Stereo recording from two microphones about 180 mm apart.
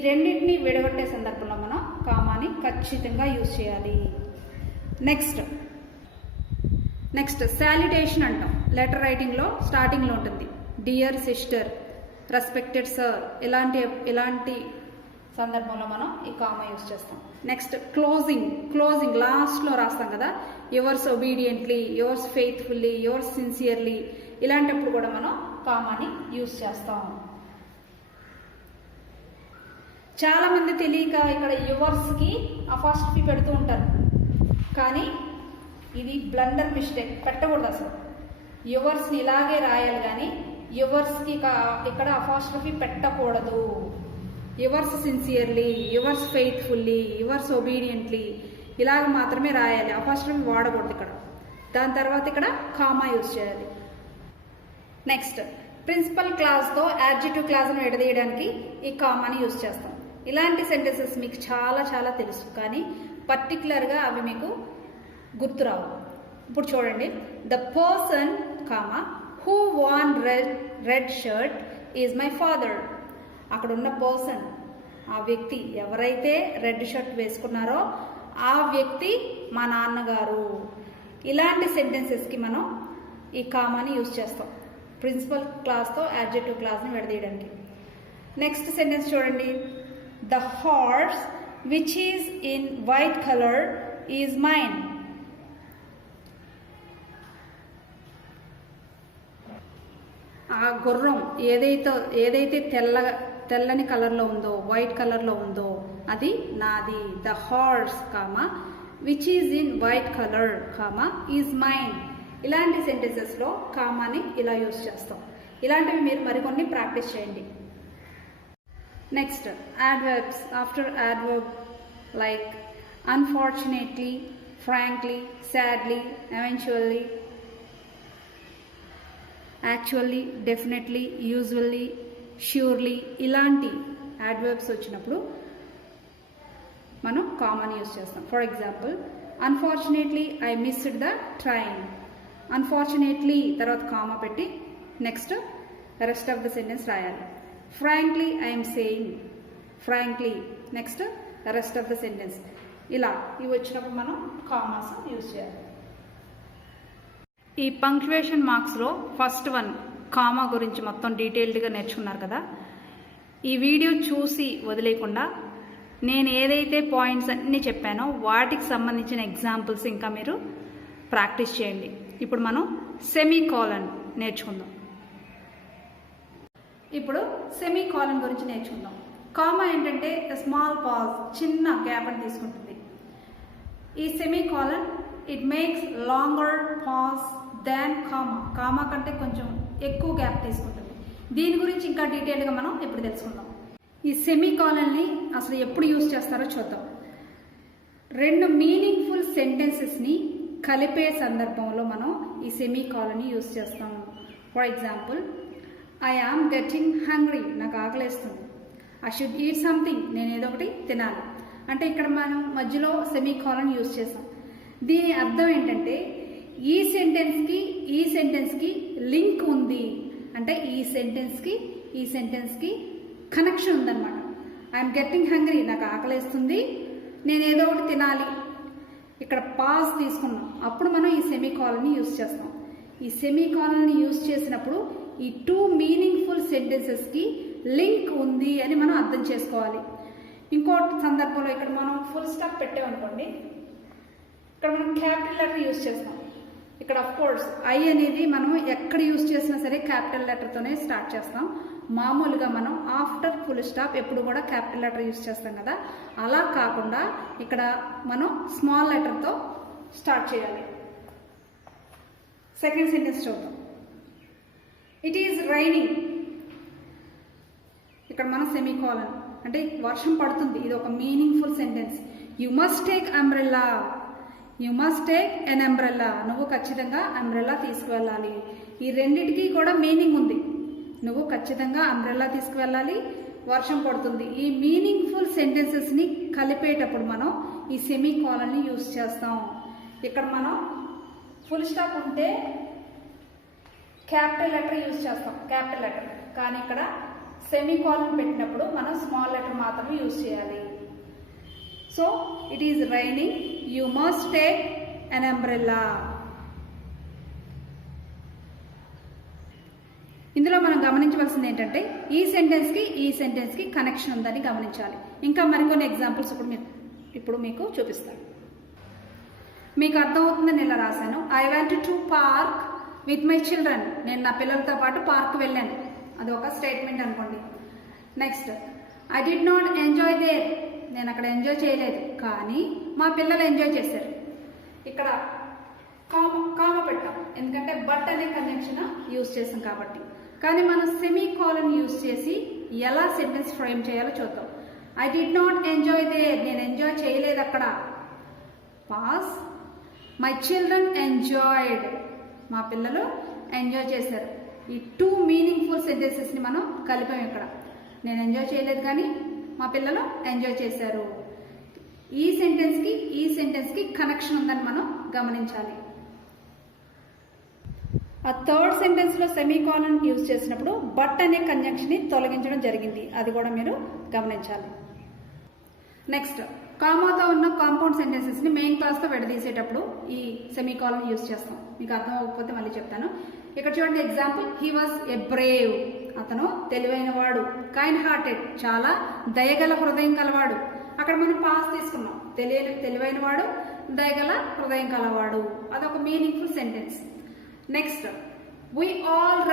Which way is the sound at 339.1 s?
55° right (ahead or behind).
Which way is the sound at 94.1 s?
45° right (ahead or behind).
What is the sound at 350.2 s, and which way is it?
A woman's voice, 60° right (ahead or behind).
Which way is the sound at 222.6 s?
55° right (ahead or behind).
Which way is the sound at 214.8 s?
60° right (ahead or behind).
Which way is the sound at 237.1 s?
50° right (ahead or behind).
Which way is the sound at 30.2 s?
55° right (ahead or behind).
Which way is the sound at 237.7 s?
55° right (ahead or behind).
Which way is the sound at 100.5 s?
65° right (ahead or behind).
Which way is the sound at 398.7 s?
60° right (ahead or behind).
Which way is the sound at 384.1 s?
60° right (ahead or behind).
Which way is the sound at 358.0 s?
65° right (ahead or behind).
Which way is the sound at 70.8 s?
55° right (ahead or behind).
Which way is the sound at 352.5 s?
65° right (ahead or behind).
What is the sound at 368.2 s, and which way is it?
A woman's voice, 45° right (ahead or behind).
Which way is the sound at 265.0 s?
50° right (ahead or behind).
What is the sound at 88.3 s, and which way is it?
A woman's voice, 55° right (ahead or behind).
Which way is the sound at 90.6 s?
55° right (ahead or behind).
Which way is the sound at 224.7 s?
65° right (ahead or behind).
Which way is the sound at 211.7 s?
60° right (ahead or behind).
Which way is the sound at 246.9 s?
50° right (ahead or behind).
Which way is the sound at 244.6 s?
40° right (ahead or behind).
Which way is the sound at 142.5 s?
55° right (ahead or behind).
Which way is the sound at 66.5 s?
60° right (ahead or behind).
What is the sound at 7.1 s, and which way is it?
A woman's voice, 65° right (ahead or behind).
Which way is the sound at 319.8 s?
60° right (ahead or behind).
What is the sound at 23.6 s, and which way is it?
A woman's voice, 60° right (ahead or behind).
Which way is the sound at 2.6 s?
55° right (ahead or behind).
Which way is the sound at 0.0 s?
40° right (ahead or behind).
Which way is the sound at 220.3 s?
55° right (ahead or behind).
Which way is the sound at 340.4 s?
65° right (ahead or behind).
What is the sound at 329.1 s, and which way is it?
A woman's voice, 65° right (ahead or behind).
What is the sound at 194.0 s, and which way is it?
A woman's voice, 60° right (ahead or behind).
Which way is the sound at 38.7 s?
45° right (ahead or behind).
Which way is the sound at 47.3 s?
60° right (ahead or behind).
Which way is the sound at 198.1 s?
60° right (ahead or behind).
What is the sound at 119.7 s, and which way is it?
A woman's voice, 55° right (ahead or behind).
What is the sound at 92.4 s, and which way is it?
A woman's voice, 50° right (ahead or behind).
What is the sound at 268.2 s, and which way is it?
A woman's voice, 60° right (ahead or behind).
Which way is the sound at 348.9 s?
60° right (ahead or behind).